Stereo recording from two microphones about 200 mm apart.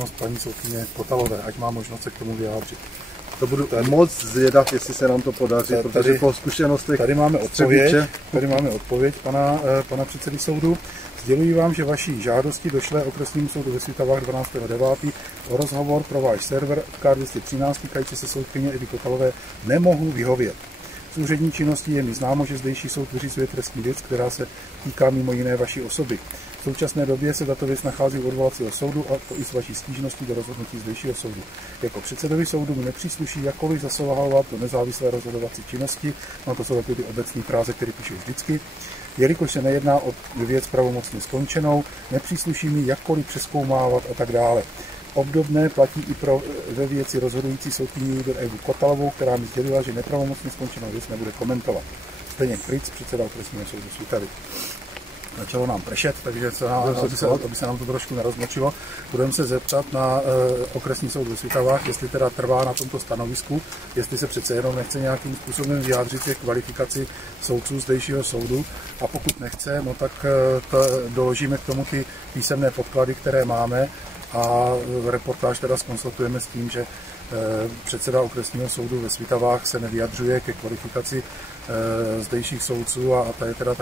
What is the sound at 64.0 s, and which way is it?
Speech, 15° right (ahead or behind).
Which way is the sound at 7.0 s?
10° right (ahead or behind).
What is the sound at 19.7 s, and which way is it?
Speech, 15° right (ahead or behind).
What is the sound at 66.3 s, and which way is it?
Speech, 10° right (ahead or behind).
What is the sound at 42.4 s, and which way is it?
Speech, 15° right (ahead or behind).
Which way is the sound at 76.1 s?
Centre (ahead or behind).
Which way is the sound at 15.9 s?
10° right (ahead or behind).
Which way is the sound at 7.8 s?
5° left (ahead or behind).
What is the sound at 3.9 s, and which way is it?
Speech, centre (ahead or behind).